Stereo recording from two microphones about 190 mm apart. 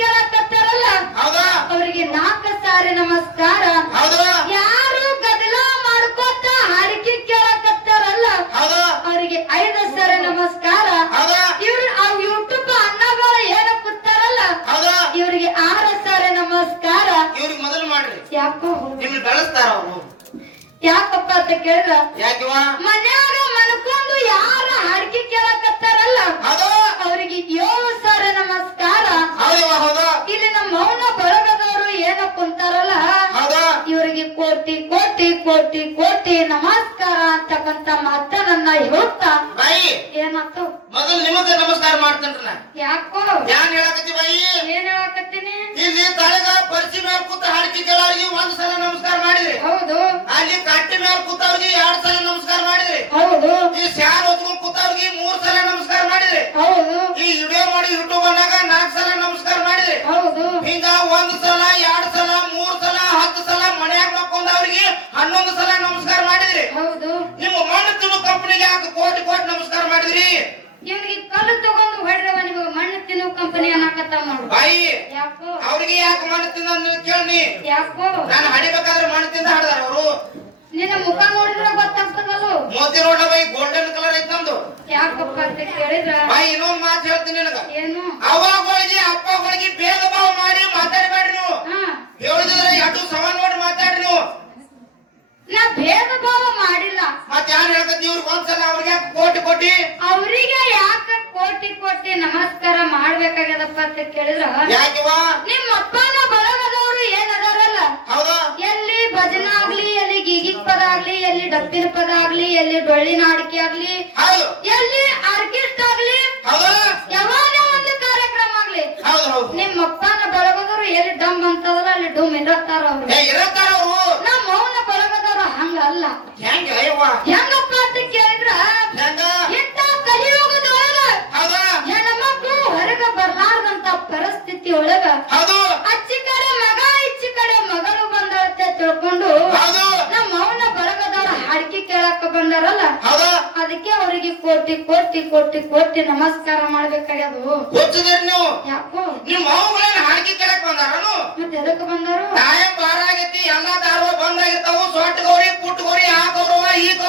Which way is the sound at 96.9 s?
25° left (ahead or behind).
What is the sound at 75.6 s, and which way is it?
A man's voice, 25° left (ahead or behind).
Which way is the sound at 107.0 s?
25° left (ahead or behind).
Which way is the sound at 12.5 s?
30° left (ahead or behind).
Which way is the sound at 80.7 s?
25° left (ahead or behind).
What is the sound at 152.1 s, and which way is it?
Speech, 25° left (ahead or behind).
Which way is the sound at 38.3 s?
30° left (ahead or behind).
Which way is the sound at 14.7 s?
30° left (ahead or behind).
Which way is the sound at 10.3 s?
30° left (ahead or behind).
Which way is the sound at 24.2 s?
30° left (ahead or behind).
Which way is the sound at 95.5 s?
25° left (ahead or behind).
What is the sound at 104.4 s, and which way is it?
A woman's voice, 25° left (ahead or behind).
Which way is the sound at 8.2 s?
30° left (ahead or behind).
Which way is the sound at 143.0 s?
25° left (ahead or behind).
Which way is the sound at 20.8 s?
30° left (ahead or behind).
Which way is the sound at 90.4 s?
25° left (ahead or behind).